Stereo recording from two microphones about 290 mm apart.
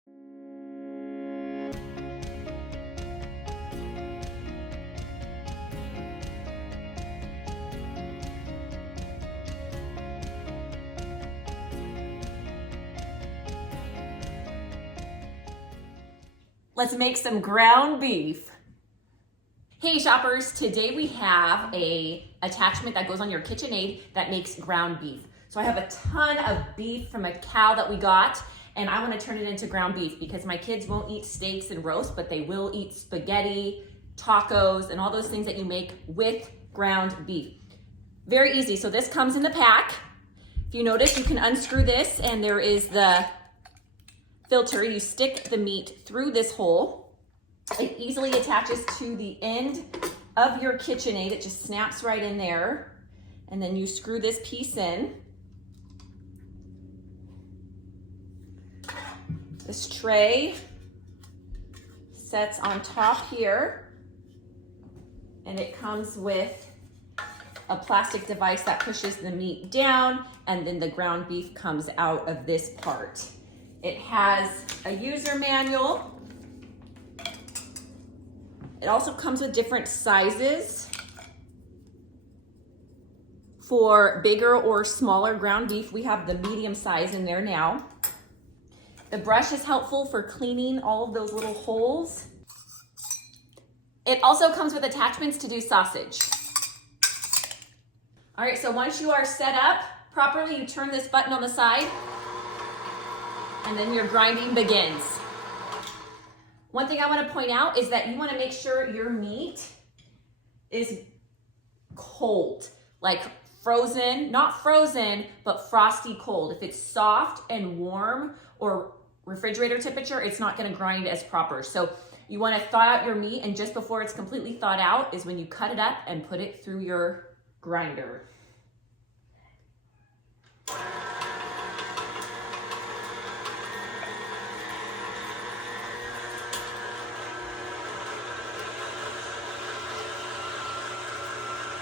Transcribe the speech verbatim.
Let's make some ground beef. Hey shoppers, today we have a attachment that goes on your KitchenAid that makes ground beef. So I have a ton of beef from a cow that we got, and I want to turn it into ground beef because my kids won't eat steaks and roast, but they will eat spaghetti, tacos, and all those things that you make with ground beef. Very easy. So this comes in the pack. If you notice, you can unscrew this and there is the filter. You stick the meat through this hole. It easily attaches to the end of your KitchenAid. It just snaps right in there. And then you screw this piece in. This tray sets on top here. And it comes with a plastic device that pushes the meat down, and then the ground beef comes out of this part. It has a user manual. It also comes with different sizes for bigger or smaller ground beef. We have the medium size in there now. The brush is helpful for cleaning all of those little holes. It also comes with attachments to do sausage. All right, so once you are set up properly, you turn this button on the side, and then your grinding begins. One thing I want to point out is that you want to make sure your meat is cold, like frozen, not frozen, but frosty cold. If it's soft and warm or refrigerator temperature, it's not going to grind as proper. So you want to thaw out your meat, and just before it's completely thawed out is when you cut it up and put it through your grinder.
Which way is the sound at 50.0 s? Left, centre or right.
Centre.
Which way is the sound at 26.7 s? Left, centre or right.
Centre.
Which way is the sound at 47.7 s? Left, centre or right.
Centre.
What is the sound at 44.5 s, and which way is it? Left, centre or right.
A woman's voice, centre.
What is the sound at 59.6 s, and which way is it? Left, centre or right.
Speech, centre.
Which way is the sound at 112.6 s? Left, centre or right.
Centre.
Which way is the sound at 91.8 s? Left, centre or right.
Centre.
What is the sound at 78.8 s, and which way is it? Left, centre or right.
A woman's voice, centre.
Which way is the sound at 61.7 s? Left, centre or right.
Centre.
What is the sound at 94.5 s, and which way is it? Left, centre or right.
Speech, centre.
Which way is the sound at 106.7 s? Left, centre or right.
Centre.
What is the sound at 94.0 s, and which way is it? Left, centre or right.
A woman's voice, centre.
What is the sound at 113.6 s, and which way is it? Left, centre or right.
A woman's voice, centre.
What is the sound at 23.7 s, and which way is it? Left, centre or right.
A woman's voice, centre.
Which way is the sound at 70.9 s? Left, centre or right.
Centre.